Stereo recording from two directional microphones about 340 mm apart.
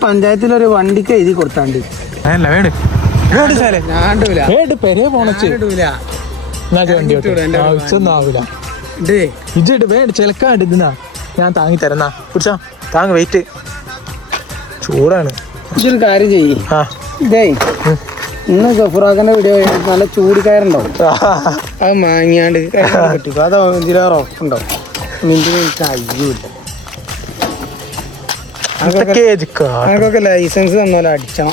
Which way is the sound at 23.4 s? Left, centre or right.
Centre.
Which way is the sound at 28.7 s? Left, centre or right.
Centre.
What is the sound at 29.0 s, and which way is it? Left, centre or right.
Speech, centre.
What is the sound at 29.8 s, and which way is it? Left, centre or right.
Speech, left.